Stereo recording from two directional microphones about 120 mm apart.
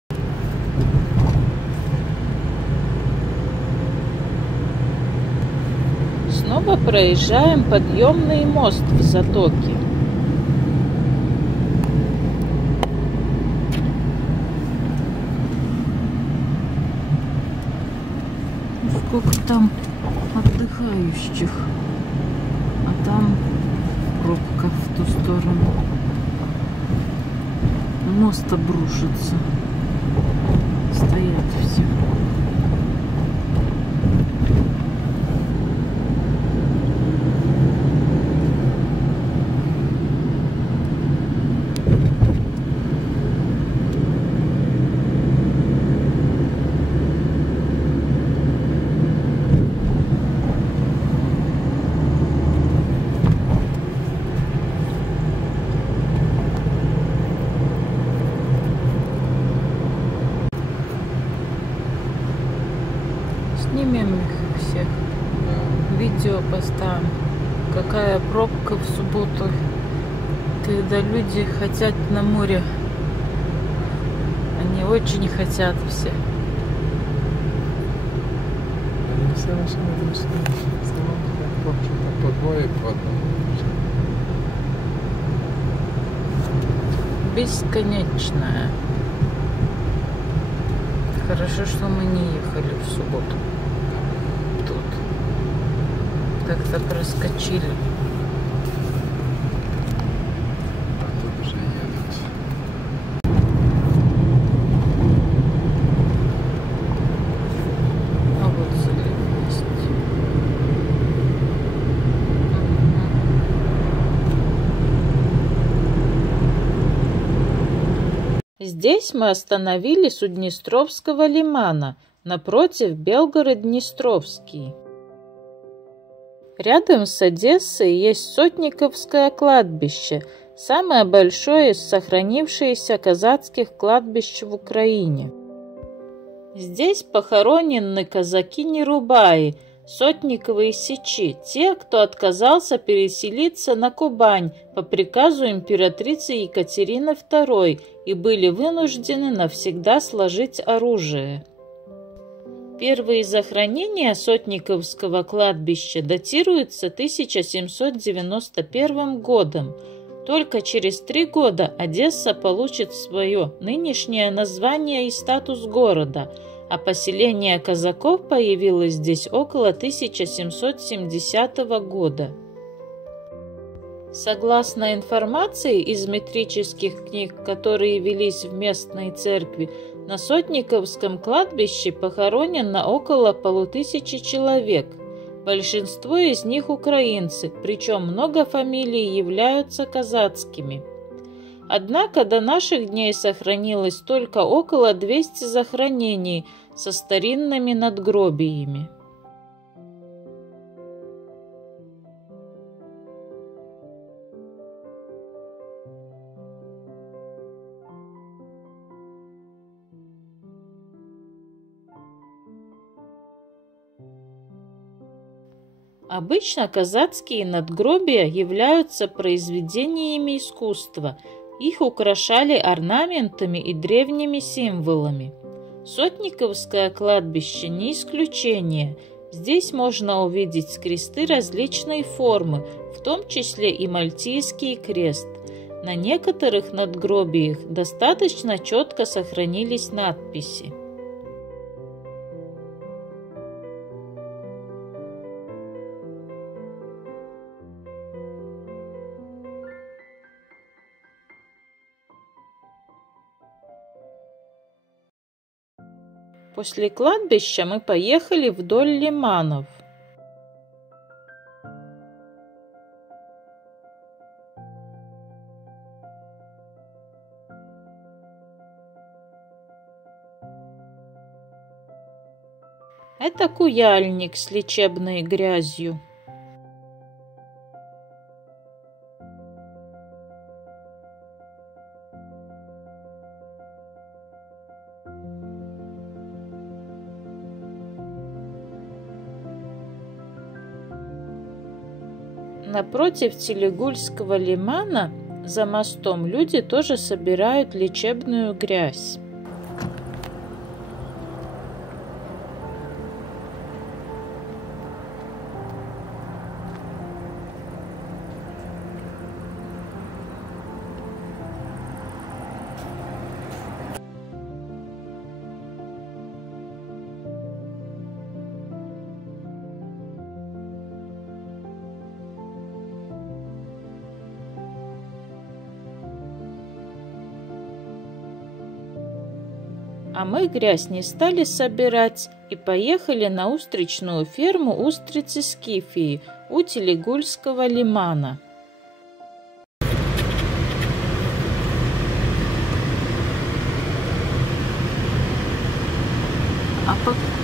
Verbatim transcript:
Снова проезжаем подъемный мост в Затоке. Сколько там отдыхающих, а там пробка в ту сторону. Мост обрушится. Стоят все. Снимем их всех. Да. Видео поставим. Какая пробка в субботу, когда люди хотят на море. Они очень хотят все. Они все машины вышли. По двое, по одному. Бесконечная. Хорошо, что мы не ехали в субботу. Тут. Как-то проскочили. А тут уже едут. А вот залив есть. Здесь мы остановились у Днестровского лимана, напротив Белгород-Днестровский. Рядом с Одессой есть Сотниковское кладбище, самое большое из сохранившихся казацких кладбищ в Украине. Здесь похоронены казаки-нерубаи, Сотниковой сечи, те, кто отказался переселиться на Кубань по приказу императрицы Екатерины второй и были вынуждены навсегда сложить оружие. Первые захоронения Сотниковского кладбища датируются тысяча семьсот девяносто первым годом. Только через три года Одесса получит свое нынешнее название и статус города, а поселение казаков появилось здесь около тысяча семьсот семидесятого года. Согласно информации из метрических книг, которые велись в местной церкви, на Сотниковском кладбище похоронено около полутысячи человек. Большинство из них украинцы, причем много фамилий являются казацкими. Однако до наших дней сохранилось только около двухсот захоронений со старинными надгробиями. Обычно казацкие надгробия являются произведениями искусства. Их украшали орнаментами и древними символами. Сотниковское кладбище не исключение. Здесь можно увидеть кресты различной формы, в том числе и Мальтийский крест. На некоторых надгробиях достаточно четко сохранились надписи. После кладбища мы поехали вдоль лиманов. Это куяльник с лечебной грязью. Напротив Телегульского лимана за мостом люди тоже собирают лечебную грязь. А мы грязь не стали собирать и поехали на устричную ферму устрицы Скифии у Телегульского лимана. А по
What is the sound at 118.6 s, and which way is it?
Speech, 50° right (ahead or behind).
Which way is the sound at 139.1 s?
55° right (ahead or behind).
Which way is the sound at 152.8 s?
65° right (ahead or behind).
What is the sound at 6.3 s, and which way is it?
Speech, 50° right (ahead or behind).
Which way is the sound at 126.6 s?
40° right (ahead or behind).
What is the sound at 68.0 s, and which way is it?
Vehicle, centre (ahead or behind).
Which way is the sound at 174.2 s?
55° right (ahead or behind).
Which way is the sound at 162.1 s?
70° right (ahead or behind).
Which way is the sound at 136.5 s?
60° right (ahead or behind).